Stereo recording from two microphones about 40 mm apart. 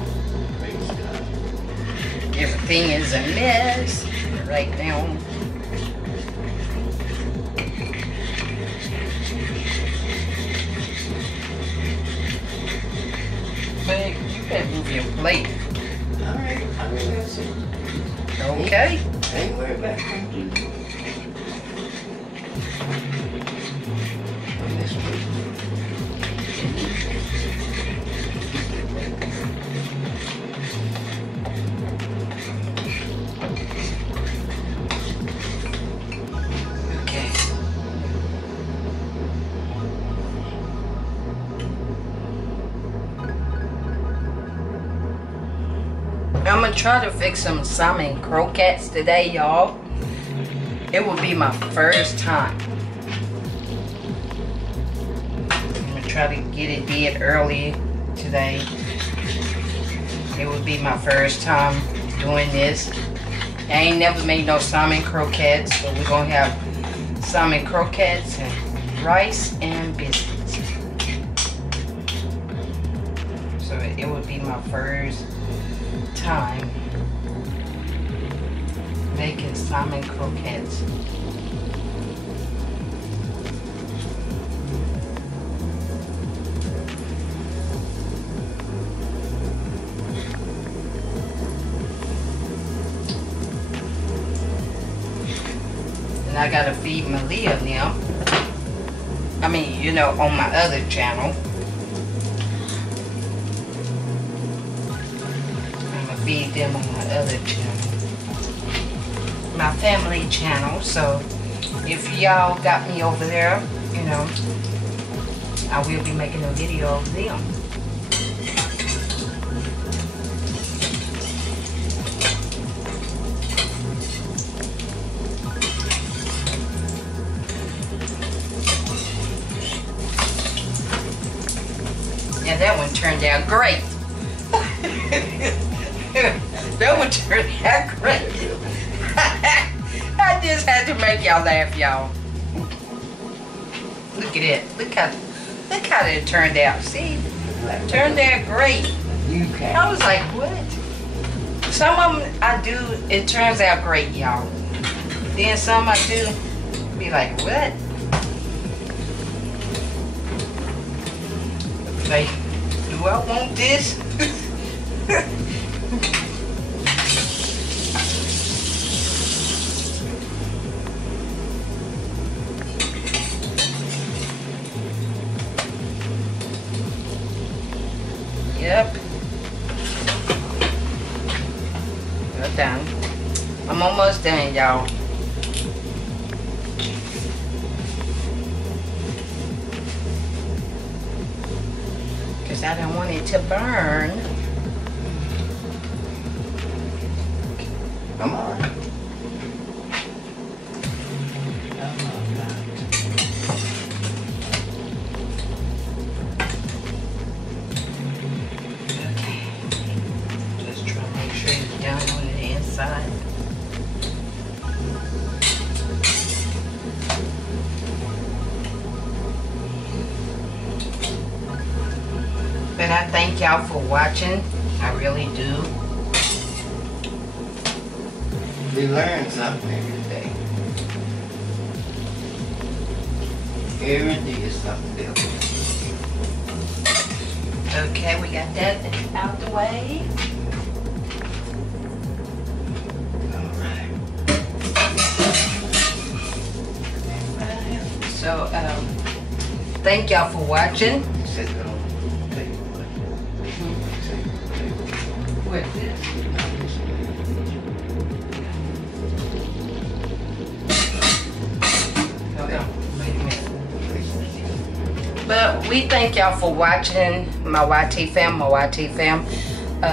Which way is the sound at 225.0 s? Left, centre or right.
Centre.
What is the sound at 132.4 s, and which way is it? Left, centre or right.
Music, centre.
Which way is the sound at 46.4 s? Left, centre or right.
Centre.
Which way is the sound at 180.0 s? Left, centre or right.
Centre.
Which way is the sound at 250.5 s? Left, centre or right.
Left.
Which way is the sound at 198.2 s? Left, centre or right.
Centre.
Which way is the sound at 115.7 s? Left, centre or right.
Centre.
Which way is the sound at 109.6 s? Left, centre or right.
Centre.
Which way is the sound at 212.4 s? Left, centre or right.
Centre.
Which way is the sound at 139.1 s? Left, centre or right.
Centre.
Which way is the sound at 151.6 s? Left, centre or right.
Centre.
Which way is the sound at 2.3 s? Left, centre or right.
Centre.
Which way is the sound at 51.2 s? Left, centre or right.
Centre.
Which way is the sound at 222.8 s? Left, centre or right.
Centre.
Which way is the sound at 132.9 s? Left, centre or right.
Centre.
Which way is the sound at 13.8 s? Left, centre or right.
Centre.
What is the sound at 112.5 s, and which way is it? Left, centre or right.
Speech, centre.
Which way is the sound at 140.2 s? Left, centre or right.
Centre.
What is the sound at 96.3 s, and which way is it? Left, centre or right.
Speech, centre.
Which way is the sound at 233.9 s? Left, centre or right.
Centre.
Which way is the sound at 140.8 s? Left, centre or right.
Centre.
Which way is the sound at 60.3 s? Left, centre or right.
Centre.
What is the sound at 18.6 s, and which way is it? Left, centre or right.
Speech, centre.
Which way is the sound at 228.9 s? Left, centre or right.
Centre.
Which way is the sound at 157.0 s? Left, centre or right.
Centre.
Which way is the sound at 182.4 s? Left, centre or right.
Centre.